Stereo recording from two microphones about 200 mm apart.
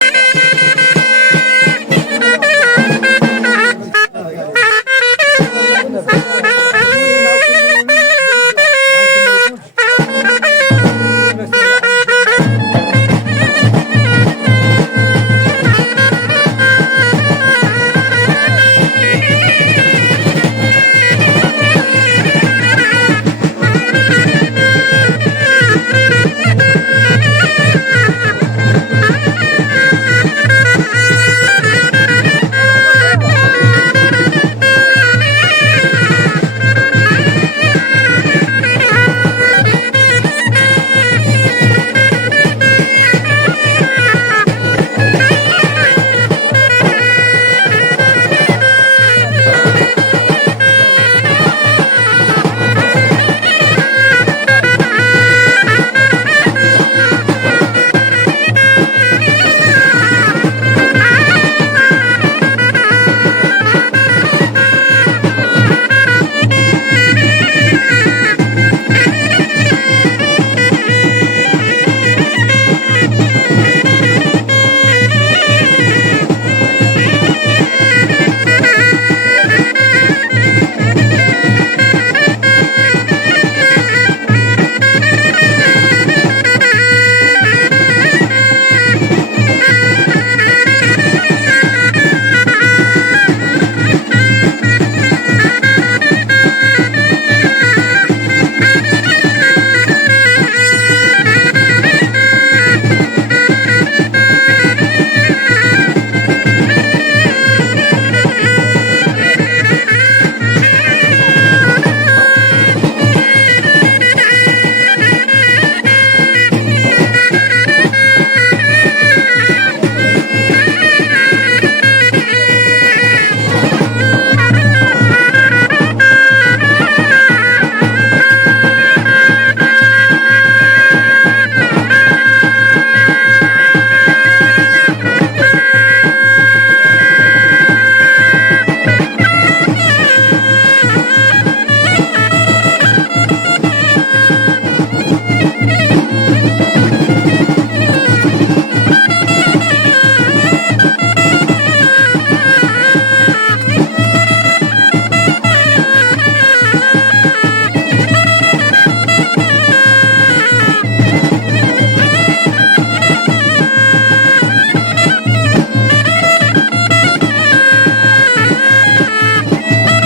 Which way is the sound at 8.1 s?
10° right (ahead or behind).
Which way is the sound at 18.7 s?
40° right (ahead or behind).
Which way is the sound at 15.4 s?
20° right (ahead or behind).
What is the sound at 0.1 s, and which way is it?
Music, 50° right (ahead or behind).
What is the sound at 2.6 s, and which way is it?
Music, 5° right (ahead or behind).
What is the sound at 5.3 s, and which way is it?
Bagpipes, 10° right (ahead or behind).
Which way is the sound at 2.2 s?
20° right (ahead or behind).